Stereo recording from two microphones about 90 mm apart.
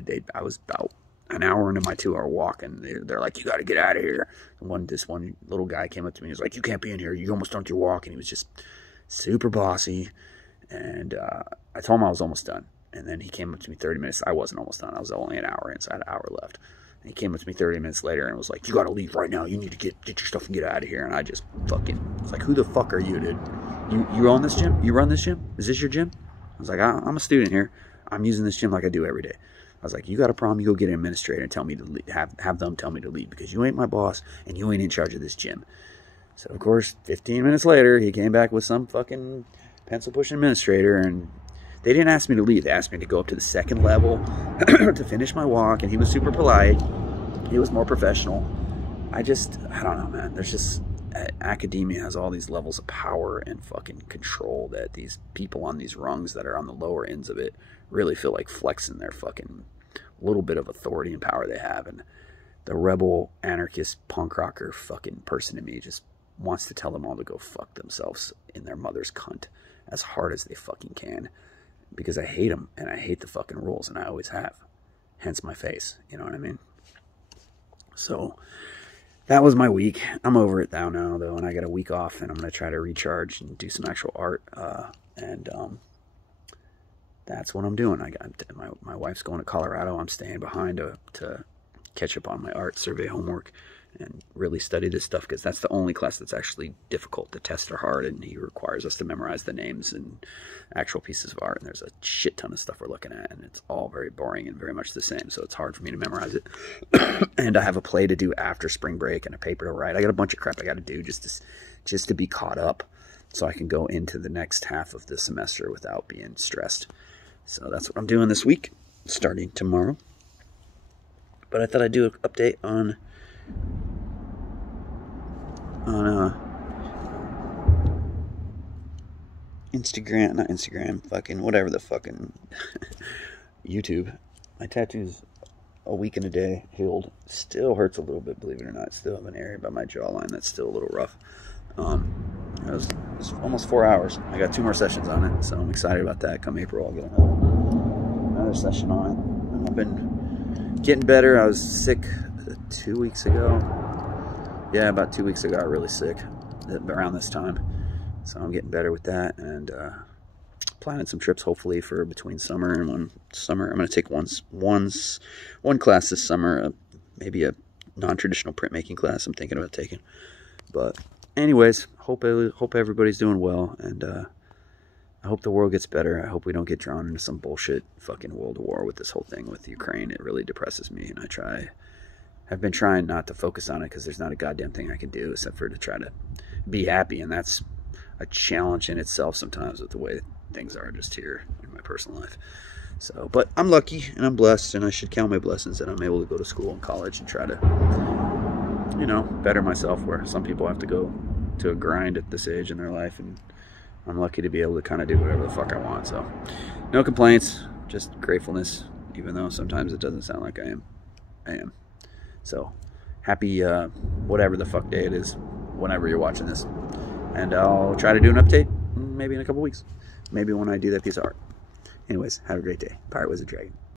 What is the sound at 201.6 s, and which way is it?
A man's voice, 15° right (ahead or behind).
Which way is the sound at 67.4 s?
25° right (ahead or behind).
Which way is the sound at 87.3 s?
20° right (ahead or behind).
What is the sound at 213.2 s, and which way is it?
Speech, 25° right (ahead or behind).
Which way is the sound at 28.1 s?
25° right (ahead or behind).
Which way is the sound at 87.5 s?
35° right (ahead or behind).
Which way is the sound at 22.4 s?
30° right (ahead or behind).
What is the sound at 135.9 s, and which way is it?
Speech, 10° right (ahead or behind).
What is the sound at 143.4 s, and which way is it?
Speech, 5° right (ahead or behind).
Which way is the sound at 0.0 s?
20° right (ahead or behind).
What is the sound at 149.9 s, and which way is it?
Speech, 30° right (ahead or behind).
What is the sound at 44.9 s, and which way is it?
Speech, 15° right (ahead or behind).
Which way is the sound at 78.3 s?
25° right (ahead or behind).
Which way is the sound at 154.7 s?
30° right (ahead or behind).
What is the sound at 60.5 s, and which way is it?
Speech, 25° right (ahead or behind).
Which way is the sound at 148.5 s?
5° right (ahead or behind).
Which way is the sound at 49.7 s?
25° right (ahead or behind).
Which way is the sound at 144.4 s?
25° right (ahead or behind).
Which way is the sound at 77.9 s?
20° right (ahead or behind).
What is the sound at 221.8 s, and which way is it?
Speech, 35° right (ahead or behind).